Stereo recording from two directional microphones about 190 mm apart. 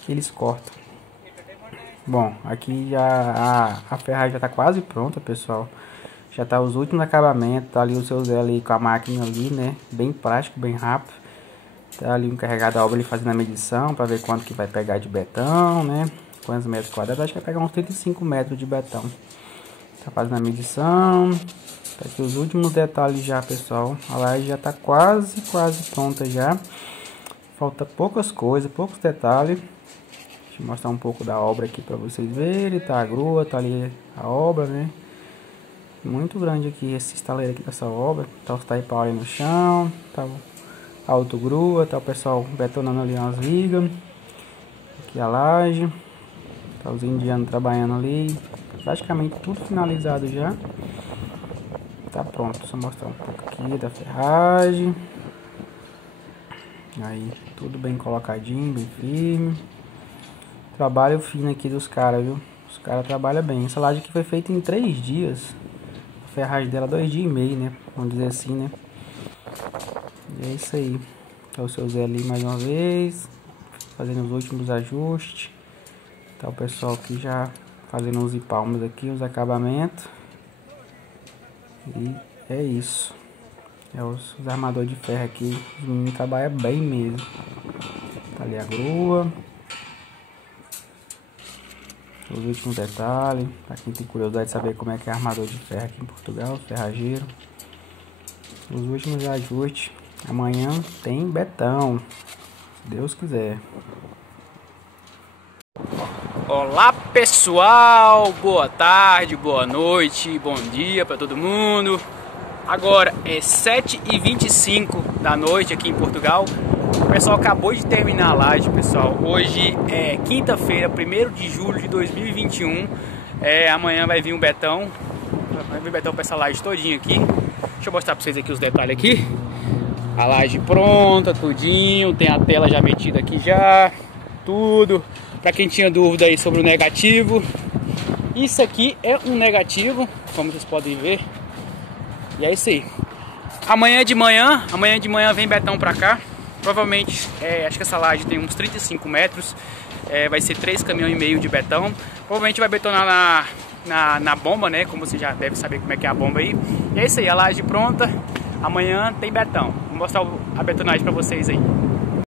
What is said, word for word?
que eles cortam. Bom, aqui já a, a ferragem já tá quase pronta, pessoal. Já tá os últimos acabamentos, tá ali o seu Zé ali com a máquina ali, né? Bem prático, bem rápido. Tá ali um encarregado da obra ali fazendo a medição para ver quanto que vai pegar de betão, né? Quantos metros quadrados, acho que vai pegar uns trinta e cinco metros de betão. Tá fazendo a medição. Tá aqui os últimos detalhes já, pessoal. A laje já tá quase, quase pronta já. Falta poucas coisas, poucos detalhes. Deixa eu mostrar um pouco da obra aqui para vocês verem. Tá a grua, tá ali a obra, né? Muito grande aqui esse estaleiro aqui dessa obra. Tá os taipau ali no chão. Tá a autogrua, tá o pessoal betonando ali umas vigas. Aqui a laje. Tá os indianos trabalhando ali. Praticamente tudo finalizado já. Tá pronto. Só mostrar um pouco aqui da ferragem. Aí, tudo bem colocadinho, bem firme. Trabalho fino aqui dos caras, viu? Os caras trabalham bem. Essa laje aqui foi feita em três dias. A ferragem dela dois dias e meio, né? Vamos dizer assim, né? E é isso aí. Tá o seu Zé ali mais uma vez. Fazendo os últimos ajustes. Tá o pessoal aqui já fazendo uns palmos aqui, os acabamentos. E é isso. É os, os armadores de ferro aqui. Os meninos trabalham bem mesmo. Tá ali a grua. Os últimos detalhes. Pra quem tem curiosidade de saber como é que é armador de ferro aqui em Portugal, ferrageiro. Os últimos ajustes. Amanhã tem betão, se Deus quiser. Olá pessoal, boa tarde, boa noite, bom dia para todo mundo. Agora é sete e vinte e cinco da noite aqui em Portugal. O pessoal acabou de terminar a laje, pessoal. Hoje é quinta-feira, primeiro de julho de dois mil e vinte e um. É, amanhã vai vir um betão. Vai vir um betão para essa laje todinha aqui. Deixa eu mostrar para vocês aqui os detalhes aqui. A laje pronta, tudinho. Tem a tela já metida aqui já. Tudo. Para quem tinha dúvida aí sobre o negativo. Isso aqui é um negativo, como vocês podem ver. E é isso aí. Amanhã de manhã, amanhã de manhã vem betão pra cá. Provavelmente, é, acho que essa laje tem uns trinta e cinco metros. É, vai ser três caminhões e meio de betão. Provavelmente vai betonar na, na, na bomba, né? Como você já deve saber como é que é a bomba aí. E é isso aí, a laje pronta. Amanhã tem betão. Vou mostrar a betonagem pra vocês aí.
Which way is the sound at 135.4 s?
45° left (ahead or behind).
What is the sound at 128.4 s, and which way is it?
Speech, 30° left (ahead or behind).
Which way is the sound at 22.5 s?
10° left (ahead or behind).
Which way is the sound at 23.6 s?
15° left (ahead or behind).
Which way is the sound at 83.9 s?
15° left (ahead or behind).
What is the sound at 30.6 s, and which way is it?
Speech, 15° left (ahead or behind).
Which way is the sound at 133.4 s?
10° left (ahead or behind).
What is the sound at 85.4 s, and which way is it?
Cutlery, 35° left (ahead or behind).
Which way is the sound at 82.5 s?
15° left (ahead or behind).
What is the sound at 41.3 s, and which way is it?
Speech, 10° left (ahead or behind).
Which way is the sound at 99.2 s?
15° left (ahead or behind).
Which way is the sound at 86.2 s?
15° left (ahead or behind).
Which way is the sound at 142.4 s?
30° left (ahead or behind).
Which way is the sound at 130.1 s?
45° left (ahead or behind).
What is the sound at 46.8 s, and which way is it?
Speech, 20° left (ahead or behind).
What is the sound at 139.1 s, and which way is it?
Speech, 35° left (ahead or behind).